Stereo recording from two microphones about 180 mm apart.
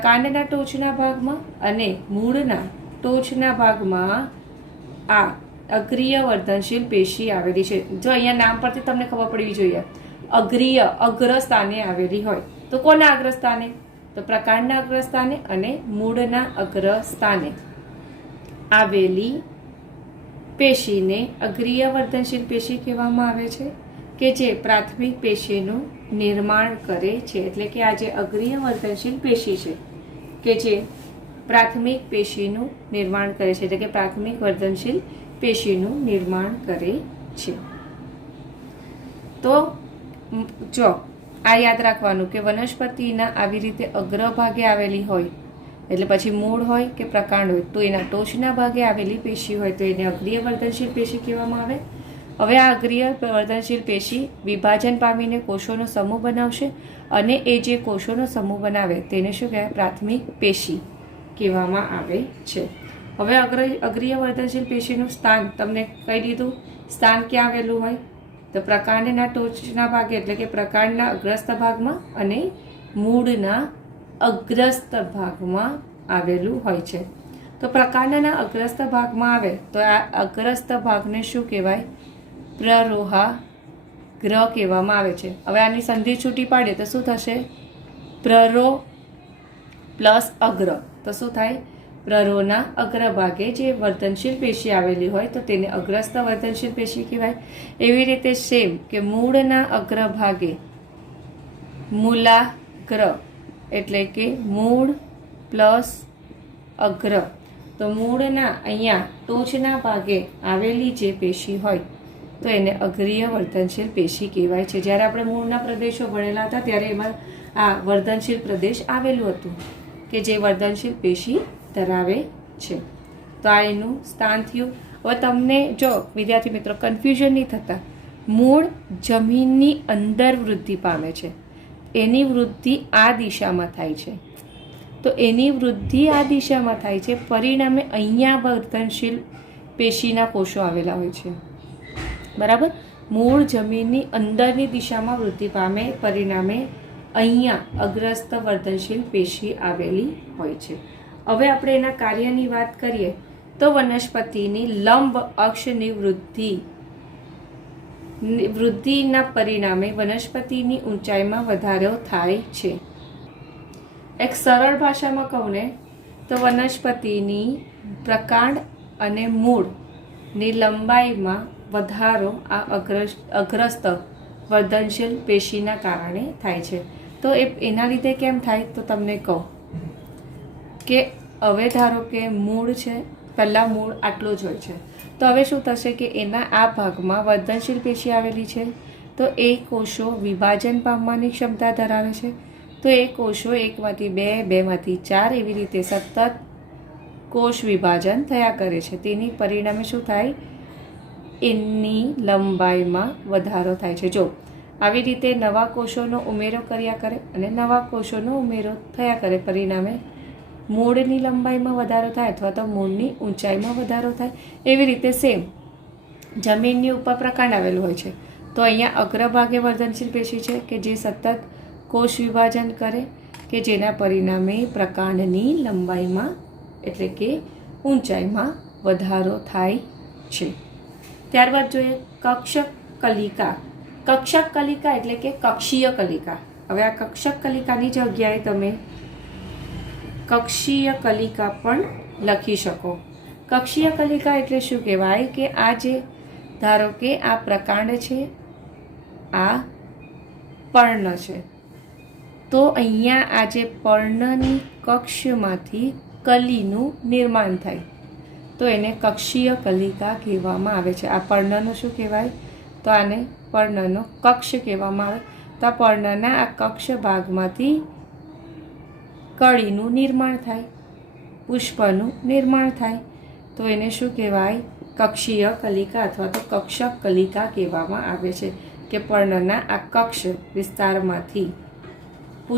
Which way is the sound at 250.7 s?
40° right (ahead or behind).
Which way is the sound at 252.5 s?
45° right (ahead or behind).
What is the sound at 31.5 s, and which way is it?
A woman's voice, 45° right (ahead or behind).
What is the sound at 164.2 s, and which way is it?
A woman's voice, 45° right (ahead or behind).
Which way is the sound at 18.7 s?
40° right (ahead or behind).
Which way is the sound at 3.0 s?
40° right (ahead or behind).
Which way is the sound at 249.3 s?
45° right (ahead or behind).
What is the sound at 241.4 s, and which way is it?
A woman's voice, 45° right (ahead or behind).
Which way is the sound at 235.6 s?
45° right (ahead or behind).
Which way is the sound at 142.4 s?
40° right (ahead or behind).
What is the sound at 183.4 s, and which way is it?
A woman's voice, 40° right (ahead or behind).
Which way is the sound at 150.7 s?
55° right (ahead or behind).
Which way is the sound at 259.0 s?
35° right (ahead or behind).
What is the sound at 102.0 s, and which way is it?
A woman's voice, 40° right (ahead or behind).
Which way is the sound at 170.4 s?
40° right (ahead or behind).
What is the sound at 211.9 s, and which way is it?
A woman's voice, 40° right (ahead or behind).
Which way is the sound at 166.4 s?
45° right (ahead or behind).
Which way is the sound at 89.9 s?
40° right (ahead or behind).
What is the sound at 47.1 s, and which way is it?
A woman's voice, 40° right (ahead or behind).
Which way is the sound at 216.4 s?
40° right (ahead or behind).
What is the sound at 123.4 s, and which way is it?
A woman's voice, 40° right (ahead or behind).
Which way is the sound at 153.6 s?
45° right (ahead or behind).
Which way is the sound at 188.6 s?
45° right (ahead or behind).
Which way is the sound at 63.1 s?
45° right (ahead or behind).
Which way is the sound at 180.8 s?
45° right (ahead or behind).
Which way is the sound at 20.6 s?
45° right (ahead or behind).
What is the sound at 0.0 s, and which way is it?
A woman's voice, 40° right (ahead or behind).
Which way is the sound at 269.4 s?
40° right (ahead or behind).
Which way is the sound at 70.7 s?
40° right (ahead or behind).